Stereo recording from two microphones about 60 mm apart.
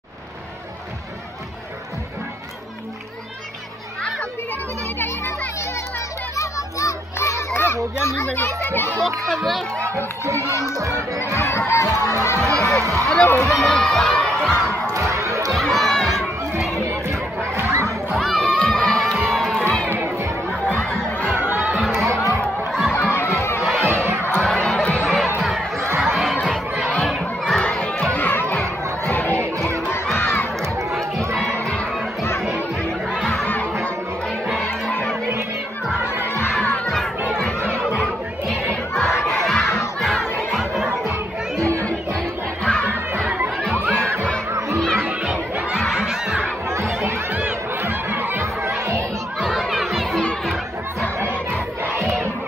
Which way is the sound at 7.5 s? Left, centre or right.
Left.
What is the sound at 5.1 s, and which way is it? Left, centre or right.
Children playing, left.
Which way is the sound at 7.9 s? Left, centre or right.
Left.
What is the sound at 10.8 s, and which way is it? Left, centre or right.
Crowd, right.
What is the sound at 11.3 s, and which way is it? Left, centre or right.
Speech, left.